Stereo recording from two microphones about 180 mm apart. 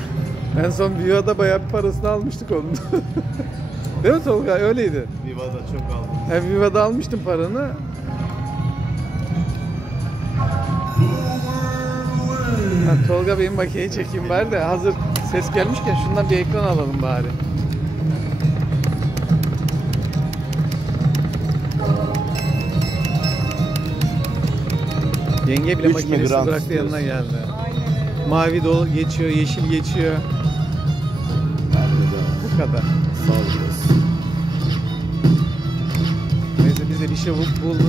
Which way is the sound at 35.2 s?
20° right (ahead or behind).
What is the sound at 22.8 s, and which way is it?
Music, 20° right (ahead or behind).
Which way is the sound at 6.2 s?
5° left (ahead or behind).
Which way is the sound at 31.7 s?
25° right (ahead or behind).